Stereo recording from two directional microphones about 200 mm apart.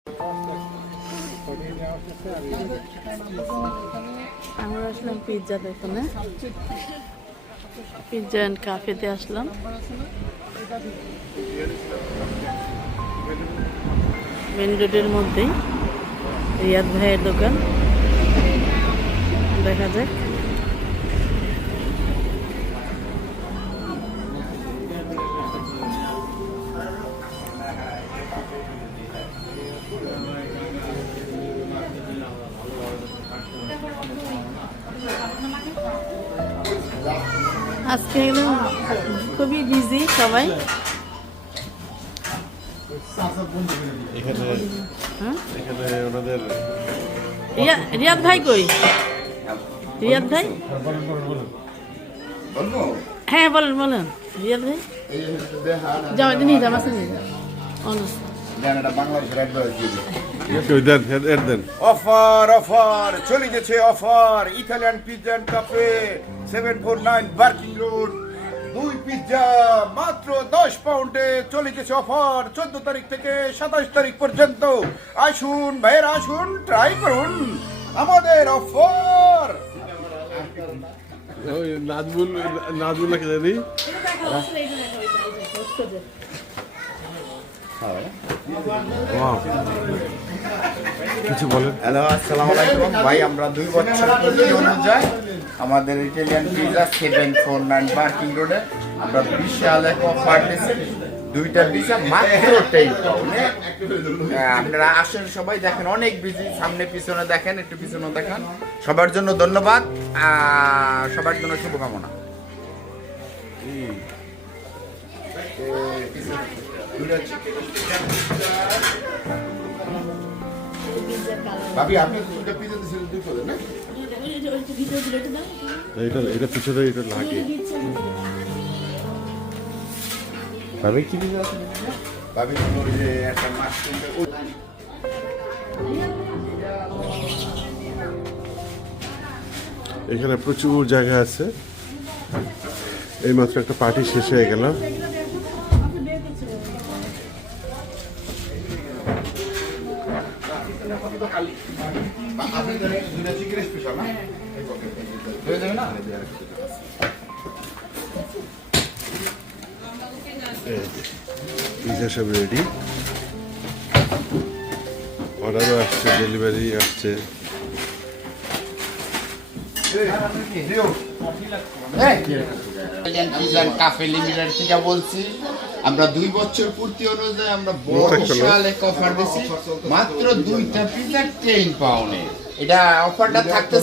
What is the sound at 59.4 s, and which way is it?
Speech, 20° left (ahead or behind).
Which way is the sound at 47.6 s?
5° left (ahead or behind).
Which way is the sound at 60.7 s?
Centre (ahead or behind).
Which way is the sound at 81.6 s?
Centre (ahead or behind).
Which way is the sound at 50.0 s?
5° left (ahead or behind).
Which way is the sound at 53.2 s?
Centre (ahead or behind).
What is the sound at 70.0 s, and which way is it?
A man's voice, 5° left (ahead or behind).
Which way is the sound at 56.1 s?
Centre (ahead or behind).